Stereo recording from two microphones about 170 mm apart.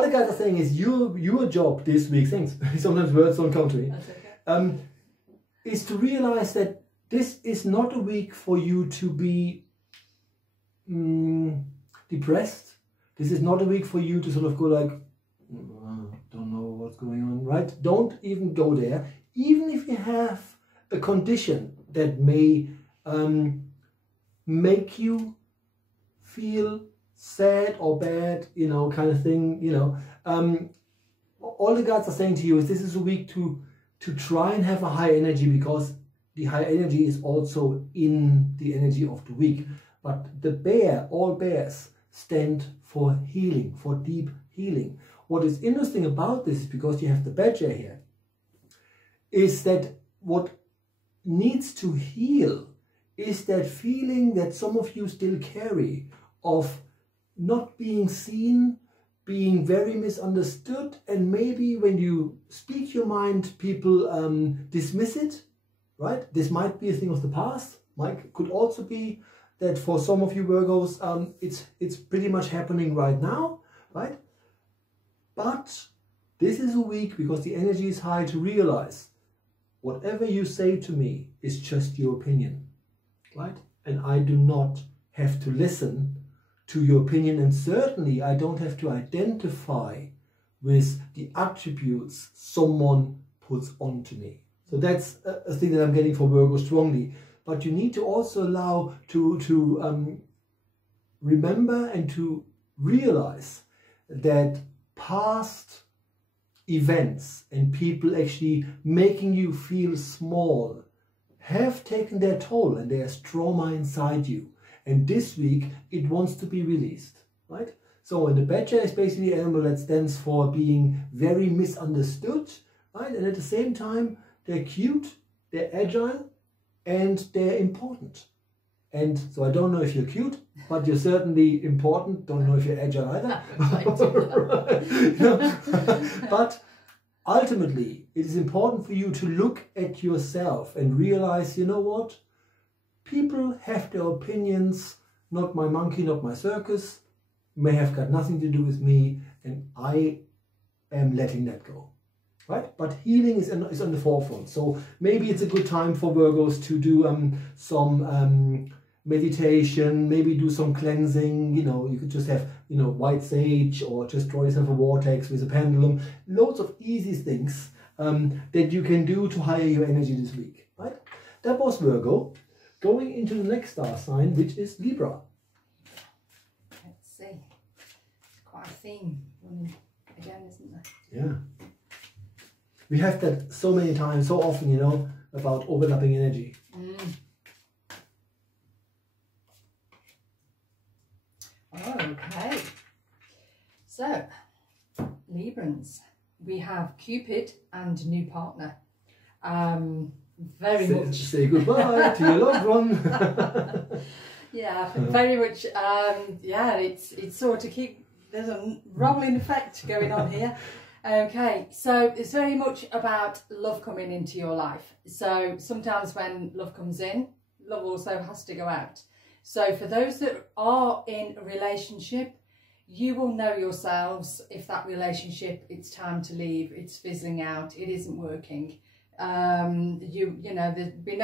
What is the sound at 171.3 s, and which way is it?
Speech, 15° left (ahead or behind).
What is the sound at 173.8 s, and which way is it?
Speech, 15° left (ahead or behind).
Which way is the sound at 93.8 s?
15° left (ahead or behind).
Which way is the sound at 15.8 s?
10° left (ahead or behind).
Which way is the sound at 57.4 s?
15° left (ahead or behind).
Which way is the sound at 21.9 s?
15° left (ahead or behind).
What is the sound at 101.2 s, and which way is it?
Speech, 15° left (ahead or behind).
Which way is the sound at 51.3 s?
15° left (ahead or behind).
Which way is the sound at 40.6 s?
15° left (ahead or behind).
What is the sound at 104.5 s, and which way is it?
Speech, 20° left (ahead or behind).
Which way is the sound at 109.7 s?
20° left (ahead or behind).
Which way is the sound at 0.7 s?
20° left (ahead or behind).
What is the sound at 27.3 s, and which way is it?
Speech, 20° left (ahead or behind).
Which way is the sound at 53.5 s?
15° left (ahead or behind).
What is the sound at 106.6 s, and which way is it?
Speech, 20° left (ahead or behind).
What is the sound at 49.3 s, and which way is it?
Speech, 15° left (ahead or behind).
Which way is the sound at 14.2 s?
15° left (ahead or behind).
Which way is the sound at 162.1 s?
15° left (ahead or behind).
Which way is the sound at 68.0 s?
20° left (ahead or behind).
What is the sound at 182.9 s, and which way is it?
Speech, 15° left (ahead or behind).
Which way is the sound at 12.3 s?
15° left (ahead or behind).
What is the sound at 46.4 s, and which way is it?
Speech, 20° left (ahead or behind).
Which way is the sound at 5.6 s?
15° left (ahead or behind).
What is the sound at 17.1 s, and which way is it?
Speech, 15° left (ahead or behind).